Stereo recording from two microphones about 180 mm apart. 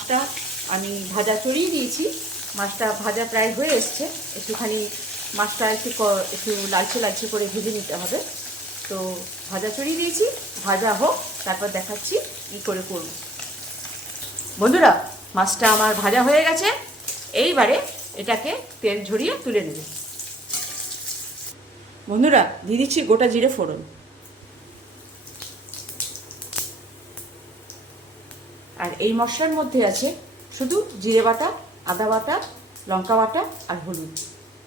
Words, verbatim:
মাছটা আমি ভাজা চড়িয়ে দিয়েছি, মাছটা ভাজা প্রায় হয়ে এসছে, একটুখানি মাছটা একটু একটু লালচে লালচে করে ভেজে নিতে হবে। তো ভাজা চড়িয়ে দিয়েছি, ভাজা হোক, তারপর দেখাচ্ছি কী করে করব। বন্ধুরা, মাছটা আমার ভাজা হয়ে গেছে, এইবারে এটাকে তেল ঝরিয়ে তুলে নেব। বন্ধুরা, দিয়ে দিচ্ছি গোটা জিরে ফোড়ন, আর এই মশলার মধ্যে আছে শুধু জিরে বাটা, আদা বাটা, লঙ্কা বাটা আর হলুদ।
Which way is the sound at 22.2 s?
40° right (ahead or behind).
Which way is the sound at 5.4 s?
15° right (ahead or behind).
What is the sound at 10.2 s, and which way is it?
Sizzle, 15° right (ahead or behind).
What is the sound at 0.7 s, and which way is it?
Speech, 40° right (ahead or behind).